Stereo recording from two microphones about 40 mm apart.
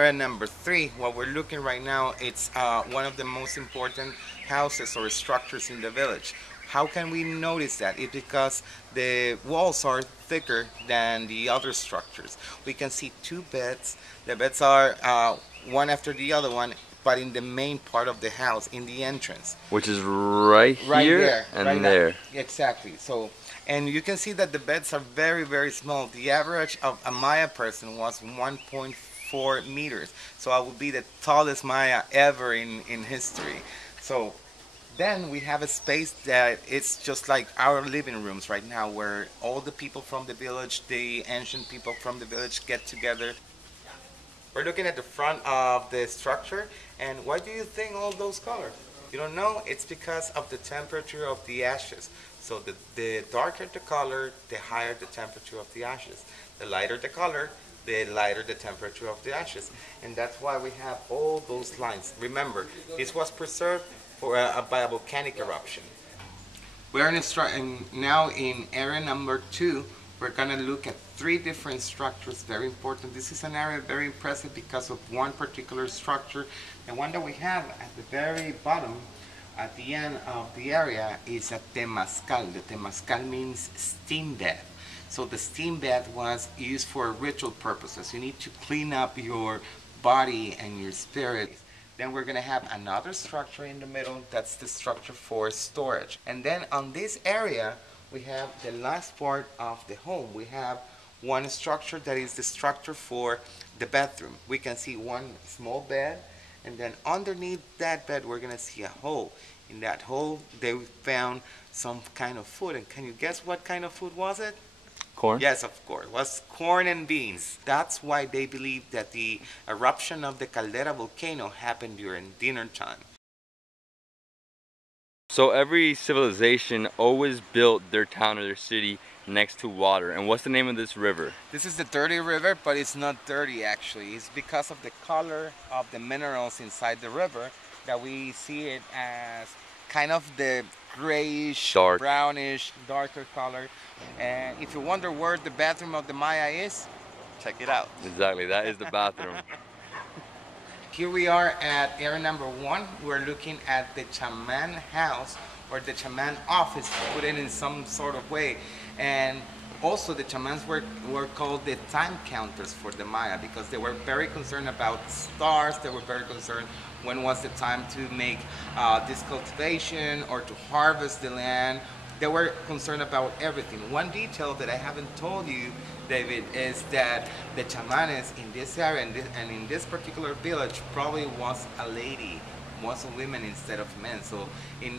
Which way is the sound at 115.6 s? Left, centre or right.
Centre.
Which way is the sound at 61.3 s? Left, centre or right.
Centre.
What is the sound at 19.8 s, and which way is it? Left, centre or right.
Speech, centre.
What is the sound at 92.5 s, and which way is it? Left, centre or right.
Speech, centre.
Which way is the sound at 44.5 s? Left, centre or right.
Centre.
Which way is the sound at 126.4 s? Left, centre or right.
Centre.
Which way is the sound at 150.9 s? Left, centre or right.
Centre.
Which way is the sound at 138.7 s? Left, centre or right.
Centre.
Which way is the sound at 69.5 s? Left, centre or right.
Centre.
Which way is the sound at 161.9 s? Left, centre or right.
Centre.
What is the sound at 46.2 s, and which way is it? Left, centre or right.
Speech, centre.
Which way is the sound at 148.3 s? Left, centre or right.
Centre.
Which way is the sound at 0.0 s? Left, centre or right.
Centre.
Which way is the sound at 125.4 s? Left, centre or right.
Centre.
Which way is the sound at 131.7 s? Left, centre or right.
Centre.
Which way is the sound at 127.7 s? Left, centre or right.
Centre.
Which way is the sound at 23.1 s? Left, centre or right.
Centre.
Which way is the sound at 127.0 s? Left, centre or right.
Centre.